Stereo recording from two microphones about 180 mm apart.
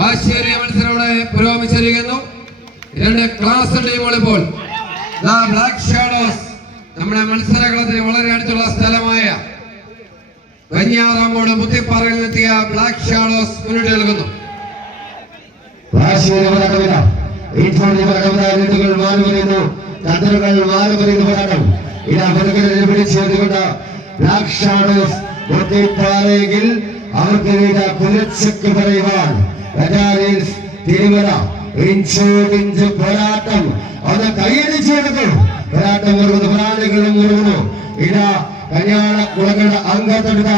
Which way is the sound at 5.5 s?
40° right (ahead or behind).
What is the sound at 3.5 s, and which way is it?
A man's voice, 60° left (ahead or behind).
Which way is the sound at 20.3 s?
40° right (ahead or behind).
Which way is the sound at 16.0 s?
40° right (ahead or behind).